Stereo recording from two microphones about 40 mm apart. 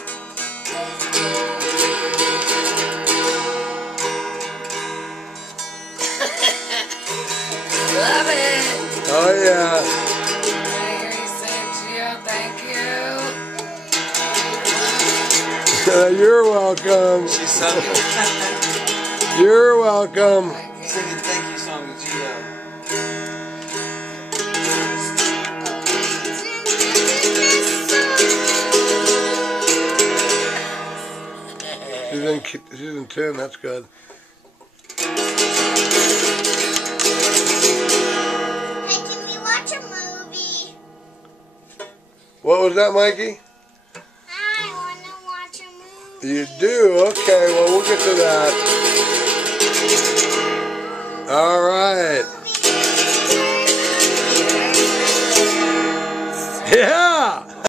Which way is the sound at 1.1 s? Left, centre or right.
Centre.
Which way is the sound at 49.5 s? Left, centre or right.
Centre.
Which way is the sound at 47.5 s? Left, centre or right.
Right.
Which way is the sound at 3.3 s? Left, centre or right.
Centre.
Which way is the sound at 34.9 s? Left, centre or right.
Centre.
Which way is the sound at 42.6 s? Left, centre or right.
Centre.